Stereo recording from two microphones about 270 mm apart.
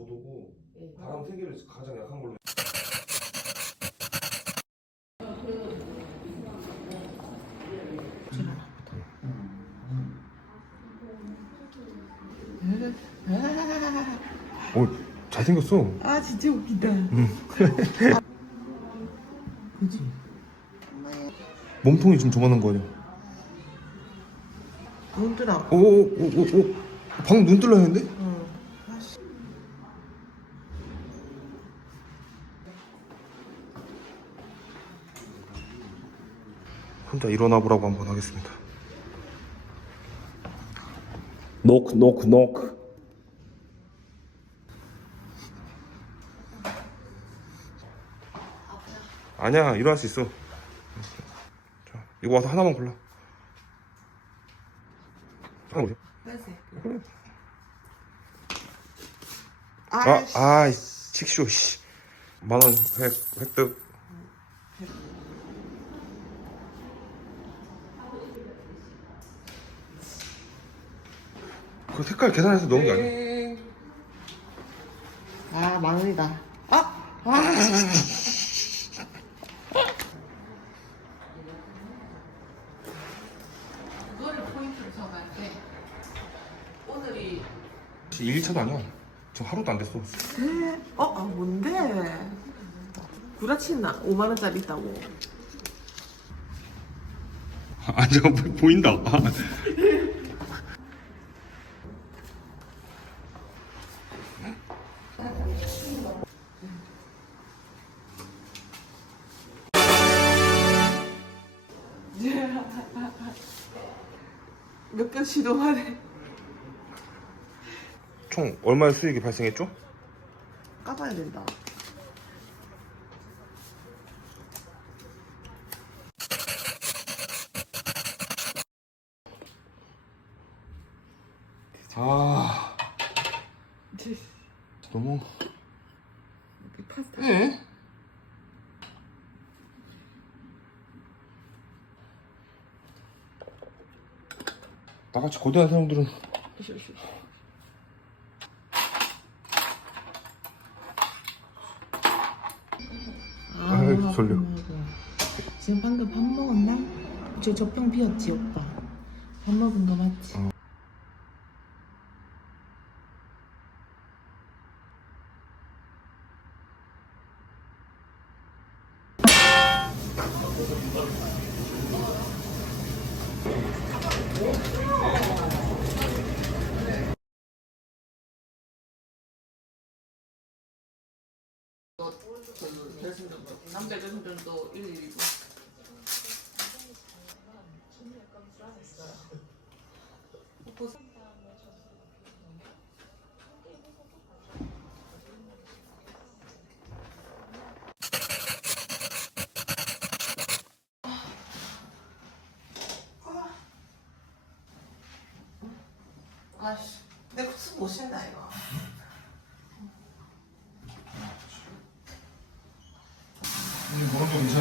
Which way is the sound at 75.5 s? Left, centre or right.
Left.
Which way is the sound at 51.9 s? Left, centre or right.
Centre.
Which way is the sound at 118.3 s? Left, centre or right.
Centre.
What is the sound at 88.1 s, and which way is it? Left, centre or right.
Speech, centre.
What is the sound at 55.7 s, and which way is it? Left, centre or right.
Speech, centre.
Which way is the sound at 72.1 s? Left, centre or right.
Centre.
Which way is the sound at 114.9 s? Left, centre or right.
Centre.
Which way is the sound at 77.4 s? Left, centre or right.
Centre.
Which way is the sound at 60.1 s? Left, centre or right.
Centre.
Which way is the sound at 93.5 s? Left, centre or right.
Centre.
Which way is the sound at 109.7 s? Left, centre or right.
Centre.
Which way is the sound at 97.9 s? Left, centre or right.
Centre.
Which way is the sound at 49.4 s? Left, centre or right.
Centre.